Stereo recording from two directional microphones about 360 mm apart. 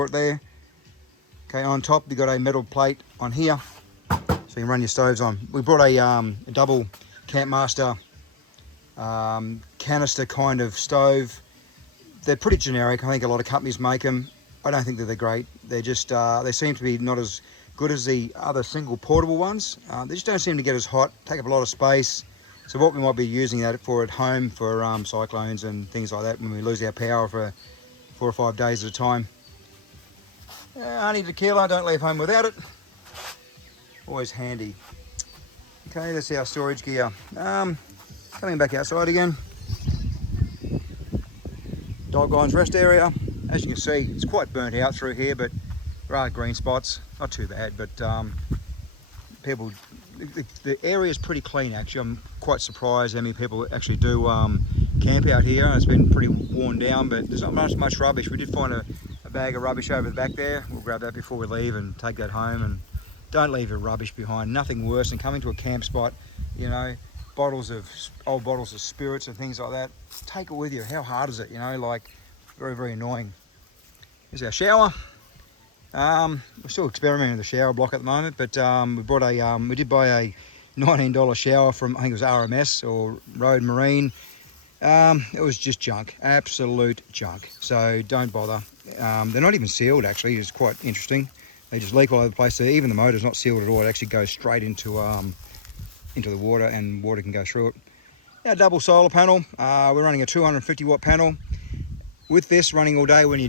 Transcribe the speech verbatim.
there. Okay, on top you've got a metal plate on here, so you can run your stoves on. We brought a, um, a double Campmaster um, canister kind of stove. They're pretty generic. I think a lot of companies make them. I don't think that they're great. They're just, uh, they seem to be not as good as the other single portable ones. Uh, they just don't seem to get as hot, take up a lot of space. So what we might be using that for at home for um, cyclones and things like that when we lose our power for four or five days at a time. Uh, Auntie Tequila, don't leave home without it. Always handy. Okay, that's our storage gear. Um, coming back outside again. Dog rest area. As you can see, it's quite burnt out through here, but there are green spots. Not too bad, but um, people, the, the area is pretty clean actually. I'm quite surprised how many people actually do um, camp out here. It's been pretty worn down, but there's not much, much rubbish. We did find a bag of rubbish over the back there. We'll grab that before we leave and take that home. And don't leave your rubbish behind. Nothing worse than coming to a camp spot, you know, bottles of old bottles of spirits and things like that. Take it with you. How hard is it? You know, like very very annoying. Here's our shower. Um, we're still experimenting with the shower block at the moment, but um, we brought a um, we did buy a nineteen dollar shower from, I think it was R M S or Road Marine. Um, it was just junk, absolute junk. So don't bother. Um, they're not even sealed actually. It's quite interesting. They just leak all over the place. So even the motor's not sealed at all. It actually goes straight into um, into the water, and water can go through it. Our double solar panel. Uh, we're running a two hundred fifty watt panel. With this running all day, when you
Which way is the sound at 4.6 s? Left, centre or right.
Centre.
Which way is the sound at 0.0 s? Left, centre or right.
Centre.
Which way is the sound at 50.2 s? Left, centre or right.
Left.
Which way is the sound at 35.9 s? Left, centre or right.
Centre.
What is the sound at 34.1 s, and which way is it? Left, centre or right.
Speech, centre.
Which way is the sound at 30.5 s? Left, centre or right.
Centre.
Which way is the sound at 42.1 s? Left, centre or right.
Centre.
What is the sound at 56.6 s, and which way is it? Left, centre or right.
Speech, centre.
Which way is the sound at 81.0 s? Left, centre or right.
Centre.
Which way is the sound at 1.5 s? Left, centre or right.
Centre.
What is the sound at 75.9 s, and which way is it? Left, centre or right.
Speech, centre.